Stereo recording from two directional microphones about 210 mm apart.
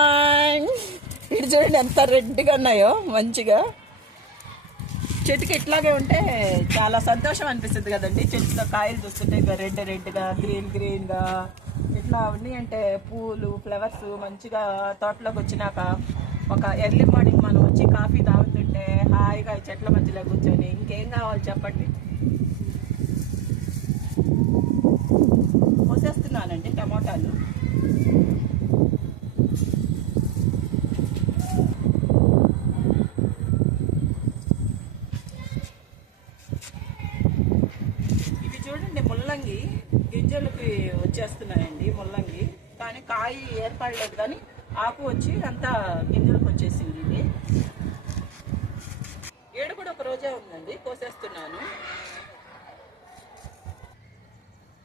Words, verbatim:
ఇటు చూడండి ఎంత రెడ్గా ఉన్నాయో మంచిగా. చెట్టుకి ఇట్లాగే ఉంటే చాలా సంతోషం అనిపిస్తుంది కదండి. చెట్టులో కాయలు చూస్తుంటే ఇక రెడ్ రెడ్గా గ్రీన్ గ్రీన్గా ఇట్లా ఉన్నాయి అంటే పూలు ఫ్లవర్స్ మంచిగా తోటలోకి వచ్చినాక ఒక ఎర్లీ మార్నింగ్ మనం వచ్చి కాఫీ తాగుతుంటే హాయిగా చెట్ల మధ్యలో కూర్చొని ఇంకేం కావాలి చెప్పండి. కోసేస్తున్నానండి టమోటాలు. ఇవి చూడండి ముల్లంగి గింజలకి వచ్చేస్తున్నాయండి ముల్లంగి, కానీ కాయ ఏర్పడలేదు కానీ ఆకు వచ్చి అంతా గింజలకు వచ్చేసింది. ఇది ఏడు కూడా ఒక రోజే ఉందండి, కోసేస్తున్నాను.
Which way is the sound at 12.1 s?
15° left (ahead or behind).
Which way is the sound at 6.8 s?
15° right (ahead or behind).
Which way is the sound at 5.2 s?
35° right (ahead or behind).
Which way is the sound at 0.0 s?
25° right (ahead or behind).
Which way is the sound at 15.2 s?
Centre (ahead or behind).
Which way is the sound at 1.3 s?
25° right (ahead or behind).